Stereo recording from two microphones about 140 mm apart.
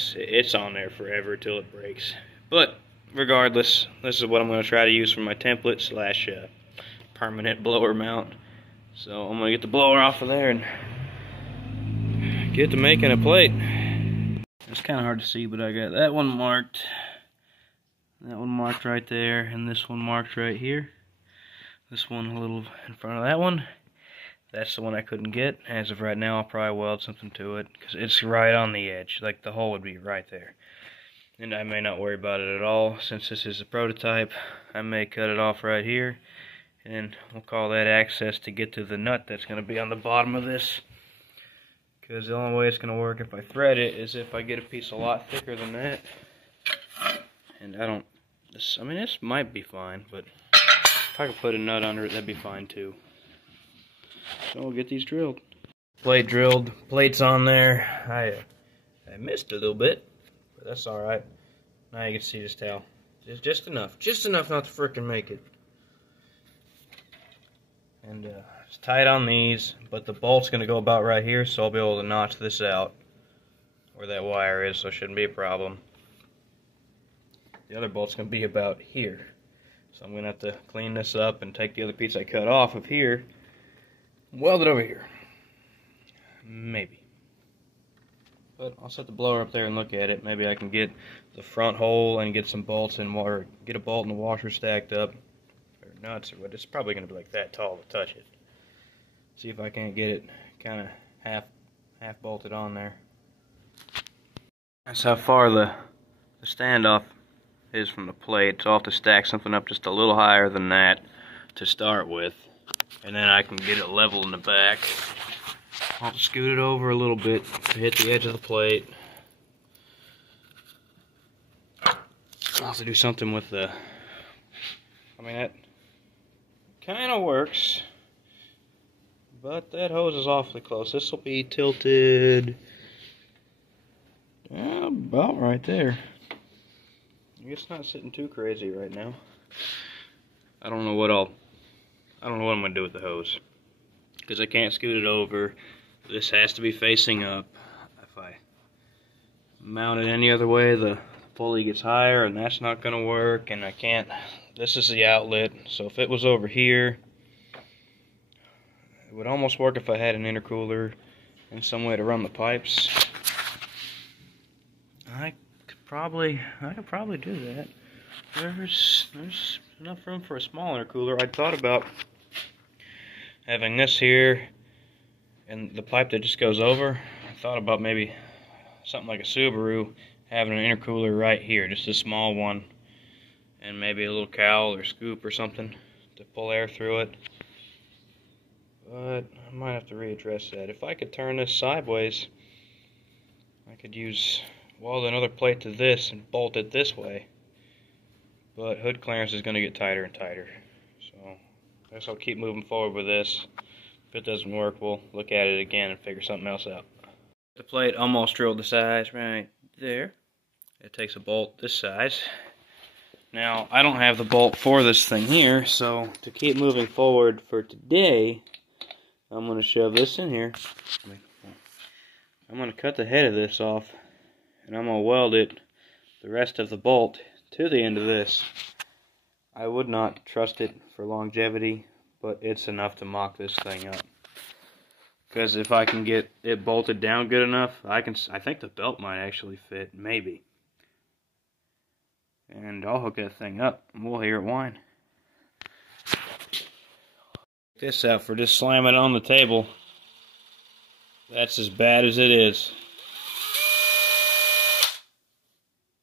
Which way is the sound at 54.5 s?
10° right (ahead or behind).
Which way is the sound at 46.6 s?
10° right (ahead or behind).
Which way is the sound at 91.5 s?
15° right (ahead or behind).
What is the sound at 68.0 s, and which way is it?
Speech, 25° right (ahead or behind).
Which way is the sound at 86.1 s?
15° right (ahead or behind).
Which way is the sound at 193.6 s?
Centre (ahead or behind).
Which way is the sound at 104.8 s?
25° right (ahead or behind).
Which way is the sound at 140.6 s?
10° right (ahead or behind).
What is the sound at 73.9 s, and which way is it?
Speech, 5° right (ahead or behind).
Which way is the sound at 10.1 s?
20° left (ahead or behind).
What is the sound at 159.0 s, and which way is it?
Speech, 15° left (ahead or behind).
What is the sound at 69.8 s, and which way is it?
Speech, 15° right (ahead or behind).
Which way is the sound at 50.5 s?
15° right (ahead or behind).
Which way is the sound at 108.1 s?
Centre (ahead or behind).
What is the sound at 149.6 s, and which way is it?
Speech, 45° left (ahead or behind).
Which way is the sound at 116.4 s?
15° right (ahead or behind).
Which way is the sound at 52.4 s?
10° right (ahead or behind).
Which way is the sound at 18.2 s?
15° right (ahead or behind).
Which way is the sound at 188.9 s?
10° right (ahead or behind).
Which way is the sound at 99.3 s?
25° right (ahead or behind).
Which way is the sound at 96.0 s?
5° right (ahead or behind).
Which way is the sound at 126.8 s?
10° right (ahead or behind).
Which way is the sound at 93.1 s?
20° right (ahead or behind).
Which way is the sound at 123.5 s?
5° right (ahead or behind).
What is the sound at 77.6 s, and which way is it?
Speech, 20° right (ahead or behind).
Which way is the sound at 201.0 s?
Centre (ahead or behind).